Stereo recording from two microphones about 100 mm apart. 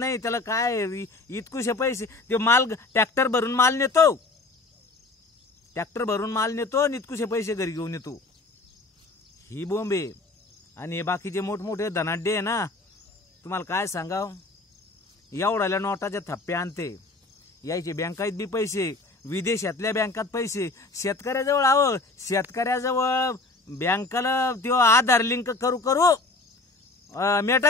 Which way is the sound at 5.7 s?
25° left (ahead or behind).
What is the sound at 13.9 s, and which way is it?
Speech, 30° left (ahead or behind).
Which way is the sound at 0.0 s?
30° left (ahead or behind).